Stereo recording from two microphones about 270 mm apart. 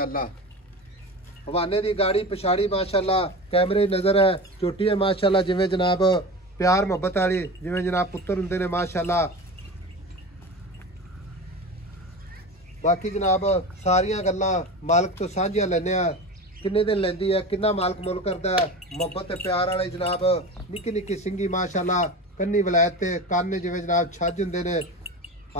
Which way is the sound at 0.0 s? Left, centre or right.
Left.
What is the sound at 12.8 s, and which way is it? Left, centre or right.
Speech, left.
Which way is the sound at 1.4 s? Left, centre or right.
Left.